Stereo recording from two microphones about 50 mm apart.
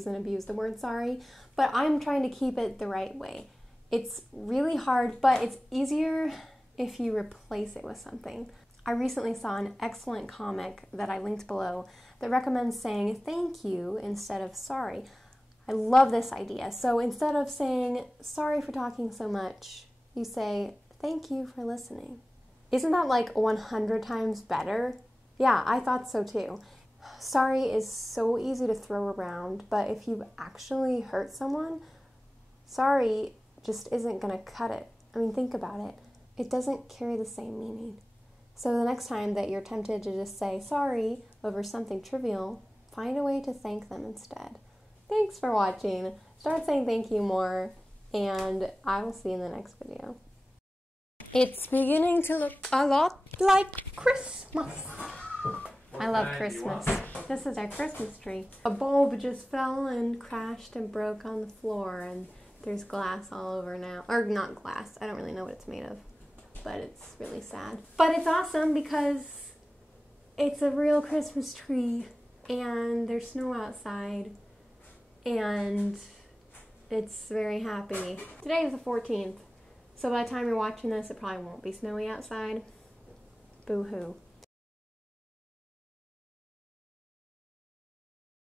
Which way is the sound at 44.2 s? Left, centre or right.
Centre.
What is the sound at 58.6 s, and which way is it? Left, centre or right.
Speech, centre.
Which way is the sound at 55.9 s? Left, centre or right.
Centre.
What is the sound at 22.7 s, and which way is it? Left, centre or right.
A woman's voice, centre.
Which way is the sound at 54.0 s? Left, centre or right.
Centre.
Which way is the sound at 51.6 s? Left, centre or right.
Left.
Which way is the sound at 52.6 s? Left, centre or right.
Centre.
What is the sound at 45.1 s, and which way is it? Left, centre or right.
Speech, centre.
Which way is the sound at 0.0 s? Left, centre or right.
Centre.